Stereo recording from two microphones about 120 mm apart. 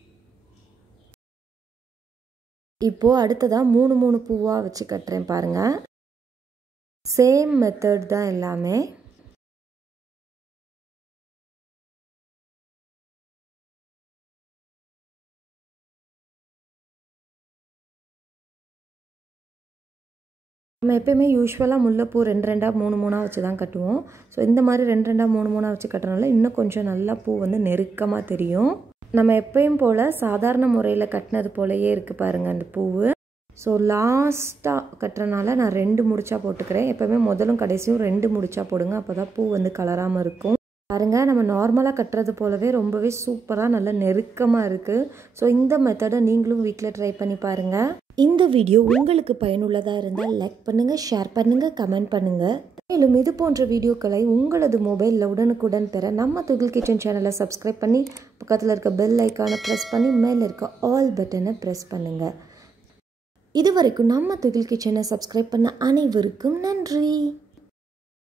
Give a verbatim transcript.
இப்போ அடுத்ததா மூணு மூணு பூவா வச்சு கட்டறேன் பாருங்க. சேம் மெத்தட் தான் எல்லாமே. நம்ம எப்பவுமே யூசுவலா முல்லைப்பூ ரெண்டு ரெண்டா மூணு மூணா வச்சு தான் கட்டுவோம். ஸோ இந்த மாதிரி ரெண்டு ரெண்டா மூணு மூணா வச்சு கட்டுறதுனால இன்னும் கொஞ்சம் நல்லா பூ வந்து நெருக்கமாக தெரியும். நம்ம எப்பயும் போல் சாதாரண முறையில் கட்டினது போலயே இருக்குது பாருங்கள் அந்த பூவு. ஸோ லாஸ்ட்டாக கட்டுறதுனால நான் ரெண்டு முடிச்சா போட்டுக்கிறேன். எப்போவுமே முதலும் கடைசியும் ரெண்டு முடிச்சா போடுங்க, அப்போ தான் பூ வந்து கலராமல் இருக்கும். பாருங்கள் நம்ம நார்மலாக கட்டுறது போலவே ரொம்பவே சூப்பராக நல்லா நெருக்கமாக இருக்குது. ஸோ இந்த மெத்தடை நீங்களும் வீட்டில் ட்ரை பண்ணி பாருங்கள். இந்த வீடியோ உங்களுக்கு பயனுள்ளதாக இருந்தால் லைக் பண்ணுங்கள், ஷேர் பண்ணுங்கள், கமெண்ட் பண்ணுங்கள். மேலும் இது போன்ற வீடியோக்களை உங்களது மொபைலில் உடனுக்குடன் பெற நம்ம துகில் கிச்சன் சேனலை சப்ஸ்கிரைப் பண்ணி பக்கத்தில் இருக்க பெல் ஐக்கானை ப்ரெஸ் பண்ணி மேலே இருக்க ஆல் பட்டனை ப்ரெஸ் பண்ணுங்கள். இது வரைக்கும் நம்ம துகில் கிச்சனை சப்ஸ்கிரைப் பண்ண அனைவருக்கும் நன்றி.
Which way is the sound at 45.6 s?
25° right (ahead or behind).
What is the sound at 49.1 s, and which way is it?
A woman's voice, 55° right (ahead or behind).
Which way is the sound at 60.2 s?
30° right (ahead or behind).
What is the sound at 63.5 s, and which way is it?
Speech, 35° right (ahead or behind).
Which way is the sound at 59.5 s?
Centre (ahead or behind).